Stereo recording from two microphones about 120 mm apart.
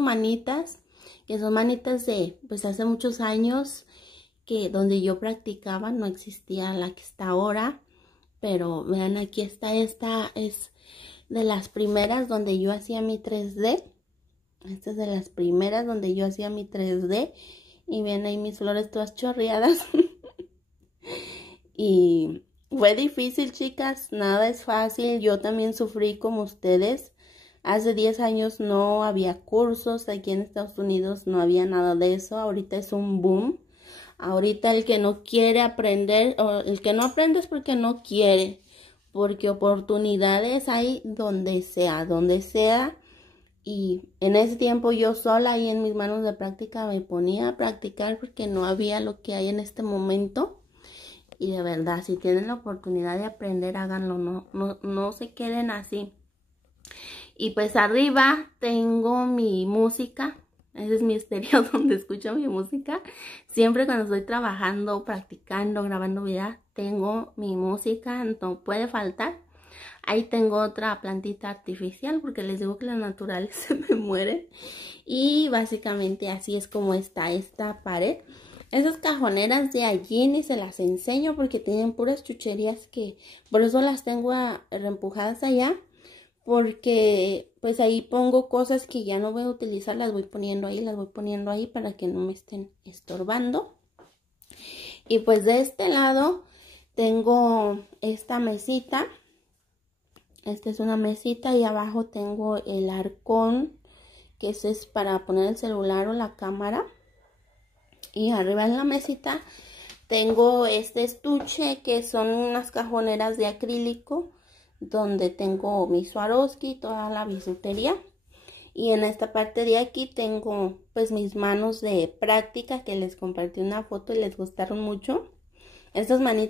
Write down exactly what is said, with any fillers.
manitas, que son manitas de pues hace muchos años, que donde yo practicaba no existía la que está ahora, pero vean, aquí está, esta es de las primeras donde yo hacía mi tres D. Esta es de las primeras donde yo hacía mi tres D. Y ven ahí mis flores todas chorreadas. Y fue difícil, chicas. Nada es fácil. Yo también sufrí como ustedes. Hace diez años no había cursos. Aquí en Estados Unidos no había nada de eso. Ahorita es un boom. Ahorita el que no quiere aprender, o el que no aprende es porque no quiere. Porque oportunidades hay donde sea, donde sea. Y en ese tiempo yo sola ahí en mis manos de práctica me ponía a practicar porque no había lo que hay en este momento. Y de verdad, si tienen la oportunidad de aprender, háganlo, no, no, no se queden así. Y pues arriba tengo mi música. Ese es mi estéreo donde escucho mi música. Siempre cuando estoy trabajando, practicando, grabando videos, tengo mi música, no puede faltar. Ahí tengo otra plantita artificial porque les digo que las naturales se me mueren. Y básicamente así es como está esta pared. Esas cajoneras de allí ni se las enseño porque tienen puras chucherías, que por eso las tengo reempujadas allá. Porque pues ahí pongo cosas que ya no voy a utilizar, las voy poniendo ahí, las voy poniendo ahí para que no me estén estorbando. Y pues de este lado tengo esta mesita. Esta es una mesita y abajo tengo el arcón, que eso es para poner el celular o la cámara. Y arriba en la mesita tengo este estuche, que son unas cajoneras de acrílico, donde tengo mi Swarovski, toda la bisutería. Y en esta parte de aquí tengo pues mis manos de práctica, que les compartí una foto y les gustaron mucho. Estas manitas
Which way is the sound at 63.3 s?
10° left (ahead or behind).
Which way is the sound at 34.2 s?
35° left (ahead or behind).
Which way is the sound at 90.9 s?
25° left (ahead or behind).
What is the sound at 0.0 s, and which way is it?
Speech, 40° left (ahead or behind).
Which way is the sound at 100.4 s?
30° left (ahead or behind).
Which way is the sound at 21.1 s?
35° left (ahead or behind).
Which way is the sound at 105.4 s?
30° left (ahead or behind).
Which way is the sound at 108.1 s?
30° left (ahead or behind).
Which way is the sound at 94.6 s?
55° left (ahead or behind).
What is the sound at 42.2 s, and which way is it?
A woman's voice, 30° left (ahead or behind).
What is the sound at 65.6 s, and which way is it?
A woman's voice, 15° left (ahead or behind).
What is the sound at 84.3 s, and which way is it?
Speech, 40° left (ahead or behind).